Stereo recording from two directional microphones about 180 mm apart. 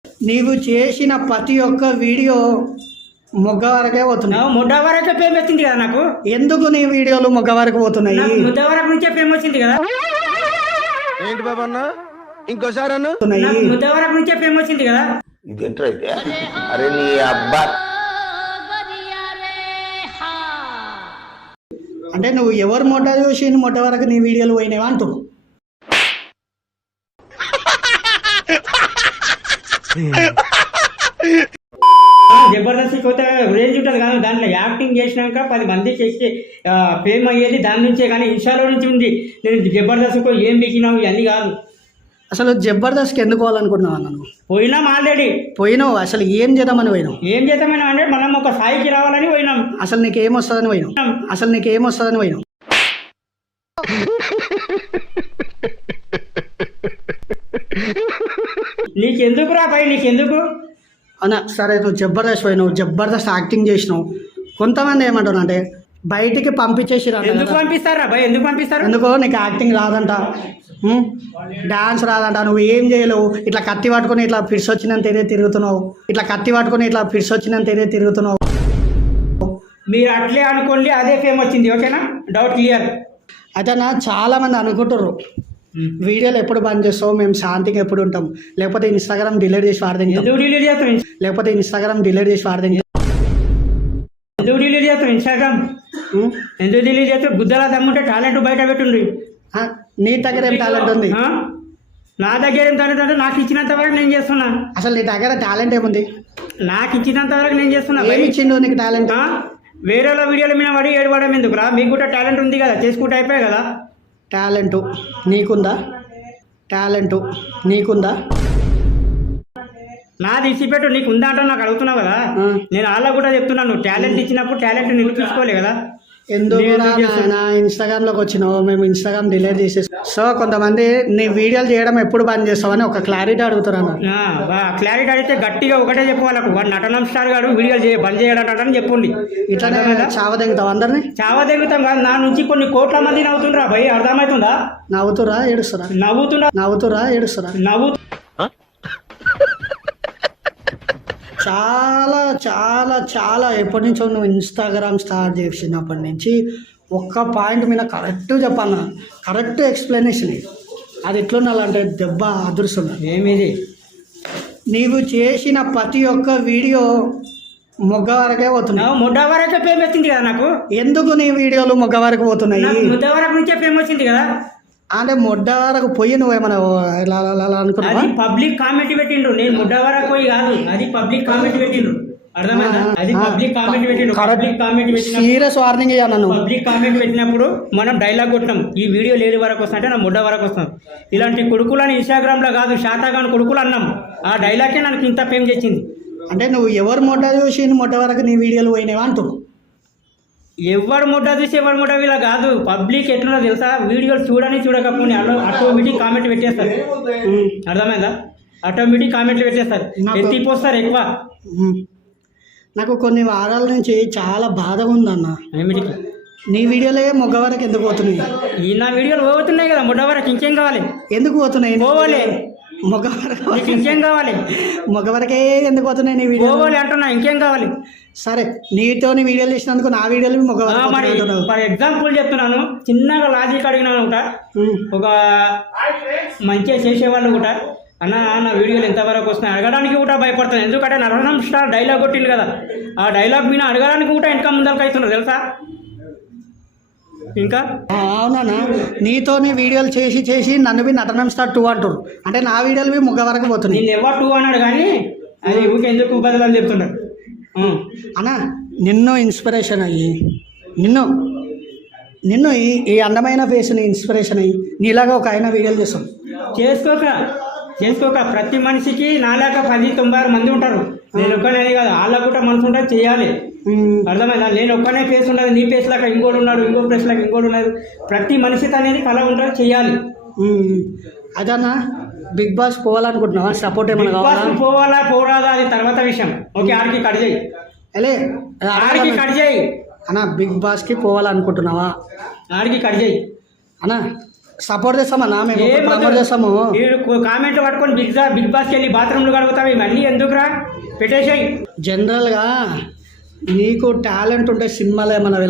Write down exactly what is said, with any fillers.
నీవు చేసిన ప్రతి ఒక్క వీడియో మొగ్గ వరకే పోతున్నాయి. మొగ్గ వరకే ఫేమ్ వచ్చింది కదా నాకు. ఎందుకు నీ వీడియోలు మొగ్గ వరకు పోతున్నాయి? మొగ్గ వరకు నుంచే ఫేమ్ వచ్చింది కదా. ఏంటి బాబా అన్న ఇంకోసారి అన్న మొగ్గ వరకు నుంచే ఫేమ్ వచ్చింది కదా. ఇదేంట్రా ఇది? అరే నీ అబ్బా, అంటే నువ్వు ఎవరు మొట్ట చూసి మొట్ట వరకు నీ వీడియోలు పోయినావా అంటూ. జబర్దస్త్ కొత్త రేంజ్ ఉంటుంది కానీ దాంట్లో యాక్టింగ్ చేసినాక పది మంది చేసి ఫేమ్ అయ్యేది దాని నుంచే, కానీ ఇన్స్టాలో నుంచి ఉంది. నేను జబర్దస్త్కు ఏం బీకినావు ఇవన్నీ కాదు. అసలు జబర్దస్త్కి ఎందుకు పోవాలనుకుంటున్నావు అన్న? నువ్వు పోయినాం ఆల్రెడీ. పోయినావు. అసలు ఏం చేద్దామని పోయినావు? ఏం చేద్దామని అంటే మనం ఒక స్థాయికి రావాలని పోయినాం. అసలు నీకు ఏమొస్తుందని పోయినాం? అసలు నీకు ఏమొస్తుందని పోయినాం? నీకెందుకు రా పై, నీకెందుకు అన్న? సరే నువ్వు జబర్దస్త్ పోయినావు, జబర్దస్త్ యాక్టింగ్ చేసినావు. కొంతమంది ఏమంటారు అంటే బయటికి పంపించేసిరా. ఎందుకు పంపిస్తారా భయ్? ఎందుకు పంపిస్తారు? ఎందుకో నీకు యాక్టింగ్ రాదంట, డాన్స్ రాదంట, నువ్వు ఏం చేయలేవు, ఇట్లా కత్తి పట్టుకుని ఇట్లా ఫిట్స్ వచ్చినంత ఏదే తిరుగుతున్నావు, ఇట్లా కత్తి పట్టుకుని ఇట్లా ఫిట్స్ వచ్చినంత ఏదే తిరుగుతున్నావు. మీరు అట్లే అనుకోండి, అదే ఫేమ్ వచ్చింది. ఓకేనా? Doubt clear. అయితే నా చాలా మంది అనుకుంటారు వీడియోలు ఎప్పుడు బంద్ చేస్తావు, మేము శాంతిగా ఎప్పుడు ఉంటాం, లేకపోతే ఇన్స్టాగ్రామ్ డిలీట్ చేసి వాడదాం, డిలీట్ చేస్తాం, లేకపోతే ఇన్స్టాగ్రామ్ డిలీట్ చేసి వాడదాం. ఎందుకు డిలీట్ చేస్తాం ఇన్స్టాగ్రామ్? ఎందుకు డిలీట్ చేస్తావు? గుద్దలా దమ్ముంటే టాలెంట్ బయట పెట్టుండ్రి. నీ దగ్గర ఏం టాలెంట్ ఉంది? నా దగ్గర ఏం టాలెంట్ అంటే నాకు ఇచ్చినంత వరకు నేను చేస్తున్నా. అసలు నీ దగ్గర టాలెంట్ ఏముంది? నాకు ఇచ్చినంత వరకు నేను చేస్తున్నా. ఏమి ఇచ్చిండు నీకు టాలెంట్? వేరే వీడియోల మీద పడి ఏడవడం ఎందుకురా? మీకు కూడా టాలెంట్ ఉంది కదా, చేసుకుంటే అయిపోయాయి కదా. టాలెంటు నీకుందా? టాలెంటు నీకుందా? నాది ఇచ్చిపెట్టు, నీకు ఉందా అంటే నాకు అడుగుతున్నావు కదా. నేను అలా కూడా చెప్తున్నాను, టాలెంట్ ఇచ్చినప్పుడు టాలెంట్ నిరూపించుకోలే కదా. ఎందుకు ఇన్స్టాగ్రామ్లోకి వచ్చినావు? మేము ఇన్స్టాగ్రామ్ డిలీట్ చేసేసి. సో కొంతమంది నీ వీడియోలు చేయడం ఎప్పుడు బంద్ చేస్తావని ఒక క్లారిటీ అడుగుతున్నాను. క్లారిటీ అడిగితే గట్టిగా ఒకటే చెప్పు వాళ్ళకు, వాడు నటనం స్టార్ గారు వీడియోలు చేయ బంద్ చేయడం చెప్పండి. ఇట్లానే చావదెంగుతావు అందరినీ? చావదెంగుతాం కాదు, నా నుంచి కొన్ని కోట్ల మంది నవ్వుతుండ్రా భయ్, అర్థమవుతుందా? నవ్వుతురా ఏడుస్తురా? నవ్వుతురా నవ్వుతురా ఏడుస్తురా? నవ్వు చాలా చాలా చాలా ఎప్పటి నుంచో నువ్వు ఇన్స్టాగ్రామ్ స్టార్ట్ చేసినప్పటి నుంచి ఒక్క పాయింట్ మీద కరెక్ట్ చెప్పాను, కరెక్ట్ ఎక్స్ప్లెనేషన్. అది ఎట్లుండాలంటే దెబ్బ అదృష్టం. ఏమిది నీవు చేసిన ప్రతి ఒక్క వీడియో మొగ్గ వరకే పోతున్నాయి. మొగ్గ వరకే ఫేమ్ వచ్చింది కదా నాకు. ఎందుకు నీ వీడియోలు మొగ్గ వరకు పోతున్నాయి? మొగ్గ వరకు నుంచే ఫేమ్ వచ్చింది కదా. అంటే మొడ్డ వరకు పోయి నువ్వు ఏమన్నా ఇలా అనుకున్నావు? పబ్లిక్ కామెంట్ పెట్టిండ్రు. నేను మొడ్డ వరకు పోయి కాదు, అది పబ్లిక్ కామెంట్ పెట్టిండ్రు. అర్థమైందా? అది పబ్లిక్ కామెంట్ పెట్టిండ్రు. పబ్లిక్ కామెంట్ పెట్టిన సీరియస్ వార్నింగ్ ఇయ్యాలి నన్ను. పబ్లిక్ కామెంట్ పెట్టినప్పుడు మనం డైలాగ్ కొట్టాం, ఈ వీడియో లేని వరకు వస్తా అంటే నా మొడ్డ వరకు వస్తాం. ఇలాంటి కొడుకులని ఇన్స్టాగ్రామ్ లో కాదు శాతాగాని కొడుకులు అన్నాం. ఆ డైలాగే నాకు ఇంత ఫేమ్ చేసింది. అంటే నువ్వు ఎవరు మొడ్డ చూసి మొడ్డ వరకు నీ వీడియోలు పోయినావా అంటావు? ఎవరు ముడ్డ చూసి ఎవరు ముడ్డ ఇలా కాదు. పబ్లిక్ ఎట్లున్నా తెలుసా, వీడియోలు చూడని చూడకపోయి ఆటోమేటిక్ కామెంట్ పెట్టేస్తారు. అర్థమైందా? ఆటోమేటిక్ కామెంట్లు పెట్టేస్తారు, ఎత్తిపోస్తారు ఎక్కువ. నాకు కొన్ని వారాల నుంచి చాలా బాధగా ఉందన్న. ఏమిటి? నీ వీడియోలే మొగ్గ వరకు ఎందుకు పోతున్నాయి? ఈ నా వీడియోలు పోతున్నాయి కదా మొగ్గ వరకు. ఇంకేం కావాలి? ఎందుకు పోతున్నాయి? పోవాలి మొగ్గ వరకు. ఇంకేం కావాలి? మొగ్గ వరకే ఎందుకు పోతున్నాయి నీ వీడియో? పోవాలి అంటున్నా, ఇంకేం కావాలి? సరే, నీతో వీడియోలు చేసినందుకు నా వీడియోలు మొగ్గ వరకు. ఫర్ ఎగ్జాంపుల్ చెప్తున్నాను, చిన్నగా లాజిక్ అడిగినాను కూడా. ఒక మంచిగా చేసేవాళ్ళు కూడా అన్న నా వీడియోలు ఎంతవరకు వస్తున్నాయి అడగడానికి కూడా భయపడతాను. ఎందుకంటే నరసం స్టార్ డైలాగ్ కొట్టింది కదా, ఆ డైలాగ్ మీద అడగడానికి కూడా ఇంకా ముందరకు అవుతున్నారు తెలుసా. ఇంకా అవునా, నీతోనే వీడియోలు చేసి చేసి నన్ను బి నటనం స్టార్ టూ అంటారు. అంటే నా వీడియోలు బి మొగ్గ వరకు పోతున్నాయి. నేను ఎవరు టూ అన్నాడు కానీ అది ఊరికి ఎందుకు బదలని చెప్తున్నాడు అన్నా. నిన్ను ఇన్స్పిరేషన్ అయ్యి నిన్ను నిన్ను ఈ ఈ అందమైన ఫేస్ని ఇన్స్పిరేషన్ అయ్యి నీలాగా ఒక ఆయన వీడియోలు చేస్తాం. చేసుకోక చేసుకోక ప్రతి మనిషికి నాలాగా పది తొంభై ఆరు మంది ఉంటారు. నేను ఒక్కనే కాదు, వాళ్ళకు కూడా మనసు ఉంటుంది, చేయాలి. అర్థమైందా? నేను ఒక్కనే ఫేస్ ఉండదు, నీ ఫేస్ లాగా ఇంకోటి ఉన్నాడు, ఇంకో ఫేస్ లాగా ఇంకోటి ఉన్నాడు. ప్రతి మనిషితో అనేది కళ ఉంటుంది, చేయాలి. అదన్నా బిగ్ బాస్ పోవాలనుకుంటున్నావా? సపోర్ట్ ఏమైనా కావాలా? పోవాలా పోరాదా అది తర్వాత విషయం. ఓకే, ఆడికి కట్ చేయి, అలే ఆడికి కట్ చేయి అన్నా. బిగ్ బాస్కి పోవాలనుకుంటున్నావా? ఆడికి కట్ చేయి అన్నా. సపోర్ట్ చేస్తామన్నా, మేము సపోర్ట్ చేస్తాము. కామెంట్ పట్టుకొని బిగ్ బిగ్ బాస్కి వెళ్ళి బాత్రూమ్లు కడుగుతావు, ఇవన్నీ ఎందుకురా? పెట్టేసాయి. జనరల్గా నీకు టాలెంట్ ఉంటే సినిమాలో ఏమన్నా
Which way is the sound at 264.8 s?
10° left (ahead or behind).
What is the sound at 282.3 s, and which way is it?
A man's voice, 20° right (ahead or behind).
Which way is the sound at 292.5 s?
55° left (ahead or behind).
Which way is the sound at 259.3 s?
30° right (ahead or behind).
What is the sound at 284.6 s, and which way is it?
A man's voice, 55° left (ahead or behind).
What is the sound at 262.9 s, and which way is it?
A man's voice, 5° left (ahead or behind).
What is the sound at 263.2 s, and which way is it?
A man's voice, 15° right (ahead or behind).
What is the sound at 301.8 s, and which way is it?
Speech, 25° right (ahead or behind).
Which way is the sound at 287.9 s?
25° right (ahead or behind).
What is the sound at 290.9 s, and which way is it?
A man's voice, 10° right (ahead or behind).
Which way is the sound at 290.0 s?
25° right (ahead or behind).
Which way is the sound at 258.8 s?
50° right (ahead or behind).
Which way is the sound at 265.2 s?
15° right (ahead or behind).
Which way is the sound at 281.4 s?
25° right (ahead or behind).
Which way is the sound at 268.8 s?
70° left (ahead or behind).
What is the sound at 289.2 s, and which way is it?
A man's voice, 60° left (ahead or behind).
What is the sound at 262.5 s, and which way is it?
A man's voice, 20° right (ahead or behind).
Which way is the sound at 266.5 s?
65° left (ahead or behind).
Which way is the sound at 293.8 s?
20° right (ahead or behind).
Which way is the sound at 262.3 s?
35° right (ahead or behind).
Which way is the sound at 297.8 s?
70° left (ahead or behind).